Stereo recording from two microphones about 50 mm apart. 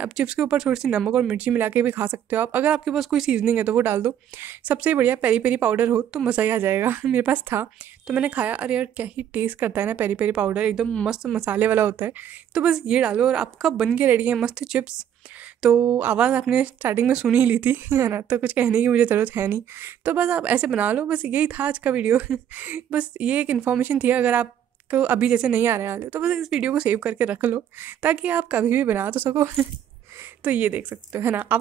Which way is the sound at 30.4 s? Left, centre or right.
Right.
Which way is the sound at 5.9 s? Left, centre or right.
Right.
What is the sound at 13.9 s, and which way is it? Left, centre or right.
A woman's voice, right.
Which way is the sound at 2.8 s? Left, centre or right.
Centre.